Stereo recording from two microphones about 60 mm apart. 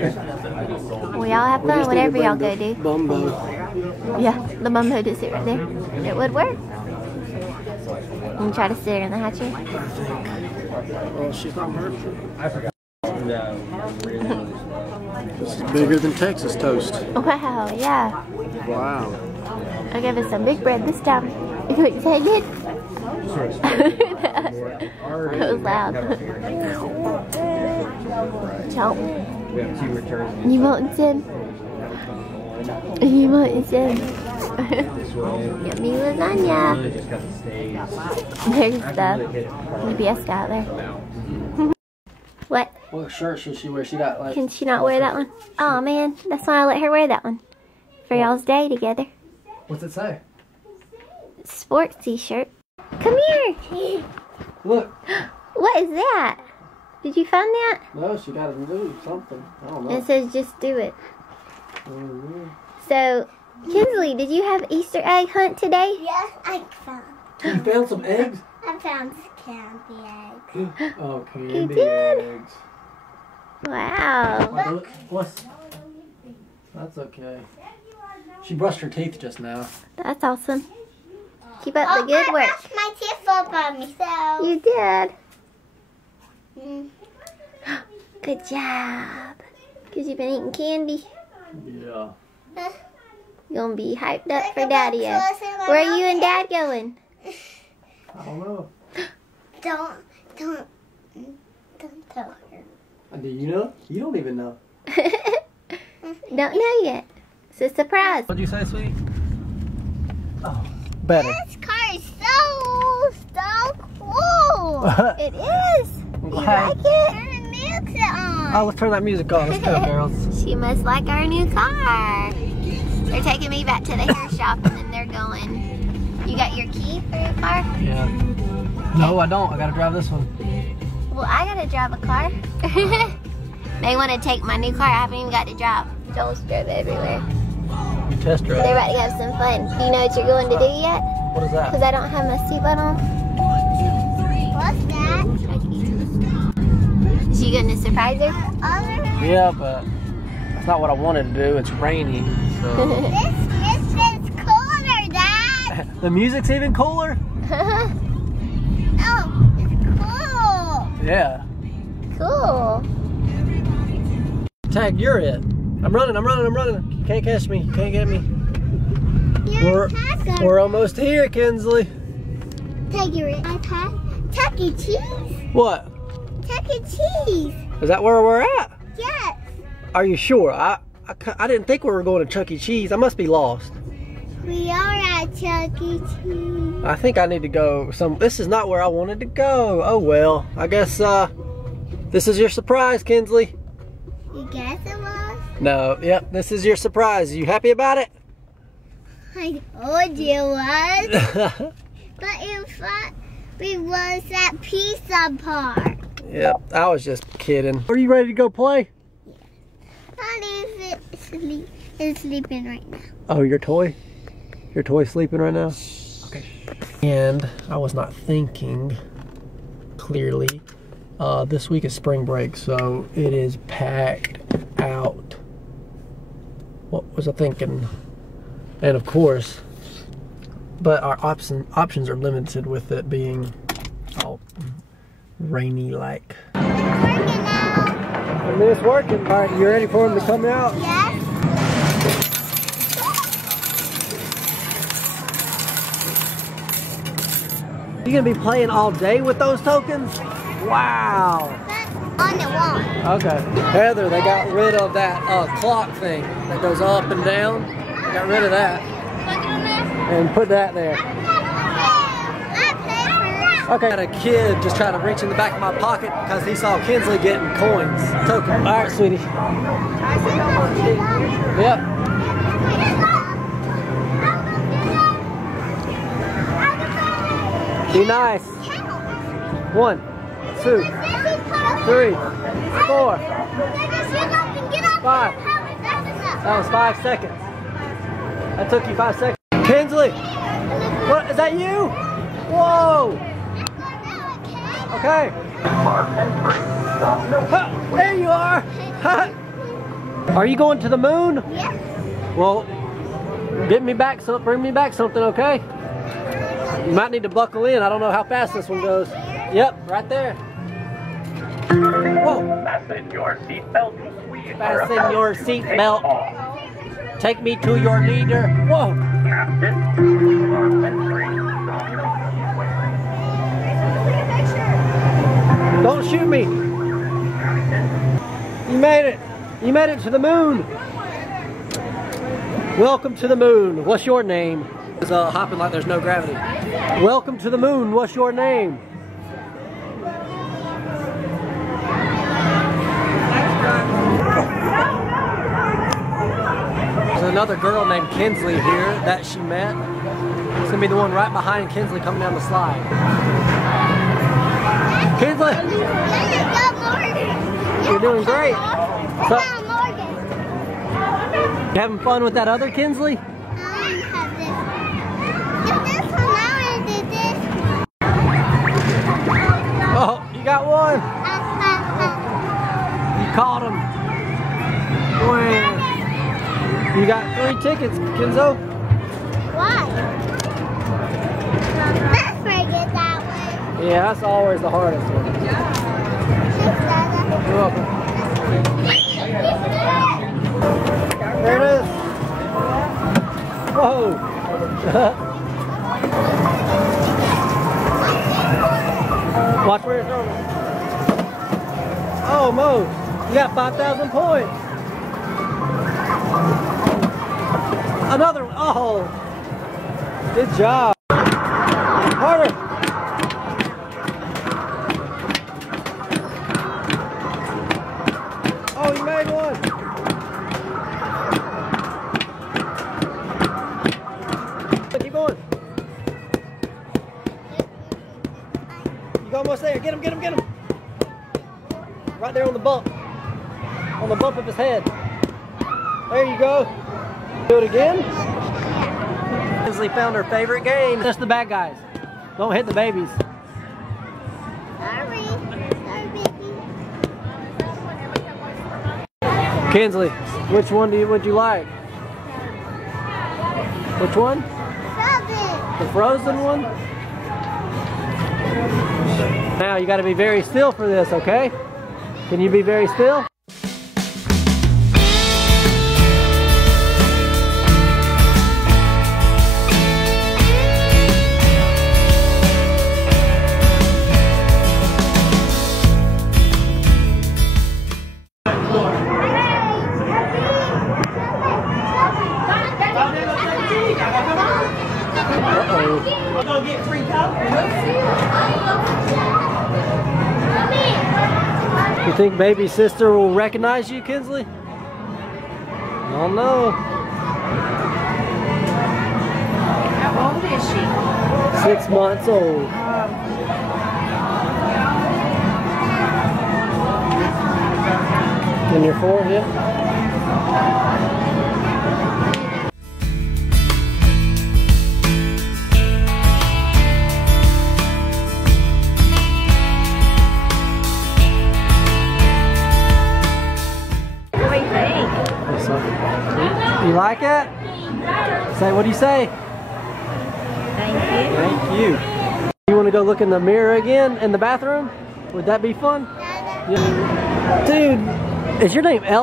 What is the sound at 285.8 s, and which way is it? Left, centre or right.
Children playing, centre.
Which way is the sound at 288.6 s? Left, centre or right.
Right.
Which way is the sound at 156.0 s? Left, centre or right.
Left.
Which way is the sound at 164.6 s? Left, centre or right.
Centre.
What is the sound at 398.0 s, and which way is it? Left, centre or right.
Music, right.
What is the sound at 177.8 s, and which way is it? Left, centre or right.
Speech, left.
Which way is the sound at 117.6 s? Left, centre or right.
Centre.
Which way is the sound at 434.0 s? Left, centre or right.
Centre.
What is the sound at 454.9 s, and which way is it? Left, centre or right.
Children playing, left.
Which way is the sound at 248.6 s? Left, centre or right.
Centre.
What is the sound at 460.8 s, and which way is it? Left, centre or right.
Speech, centre.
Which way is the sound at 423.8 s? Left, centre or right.
Centre.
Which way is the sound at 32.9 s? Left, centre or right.
Right.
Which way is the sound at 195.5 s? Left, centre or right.
Centre.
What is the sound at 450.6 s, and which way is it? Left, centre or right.
Speech, left.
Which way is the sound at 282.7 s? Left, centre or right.
Right.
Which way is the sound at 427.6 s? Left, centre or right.
Right.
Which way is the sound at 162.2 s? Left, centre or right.
Right.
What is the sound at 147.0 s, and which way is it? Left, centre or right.
Speech, centre.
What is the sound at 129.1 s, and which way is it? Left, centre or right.
Speech, left.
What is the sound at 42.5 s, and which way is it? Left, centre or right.
A woman's voice, right.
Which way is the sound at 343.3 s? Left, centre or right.
Right.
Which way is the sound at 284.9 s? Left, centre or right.
Right.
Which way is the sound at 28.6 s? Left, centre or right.
Right.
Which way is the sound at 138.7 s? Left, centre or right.
Right.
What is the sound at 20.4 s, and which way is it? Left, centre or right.
A woman's voice, right.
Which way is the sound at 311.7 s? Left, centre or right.
Centre.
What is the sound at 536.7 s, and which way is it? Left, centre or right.
Speech, centre.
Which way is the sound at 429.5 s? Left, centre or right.
Centre.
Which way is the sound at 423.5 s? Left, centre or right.
Centre.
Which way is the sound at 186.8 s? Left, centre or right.
Centre.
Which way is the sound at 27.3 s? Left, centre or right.
Right.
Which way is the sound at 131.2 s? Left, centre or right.
Centre.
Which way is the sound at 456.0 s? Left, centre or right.
Left.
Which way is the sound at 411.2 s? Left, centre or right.
Centre.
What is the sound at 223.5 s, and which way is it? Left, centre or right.
Speech, centre.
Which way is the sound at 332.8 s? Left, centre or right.
Centre.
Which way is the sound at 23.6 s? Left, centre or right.
Right.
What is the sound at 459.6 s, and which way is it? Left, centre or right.
Speech, left.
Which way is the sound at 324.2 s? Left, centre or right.
Centre.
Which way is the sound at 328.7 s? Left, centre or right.
Centre.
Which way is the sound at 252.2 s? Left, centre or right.
Centre.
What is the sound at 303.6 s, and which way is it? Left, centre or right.
A man's voice, centre.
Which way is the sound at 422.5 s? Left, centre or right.
Centre.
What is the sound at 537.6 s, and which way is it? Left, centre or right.
Speech, right.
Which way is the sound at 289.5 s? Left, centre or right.
Centre.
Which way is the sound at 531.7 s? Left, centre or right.
Centre.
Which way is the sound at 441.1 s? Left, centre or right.
Centre.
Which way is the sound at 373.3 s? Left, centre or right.
Centre.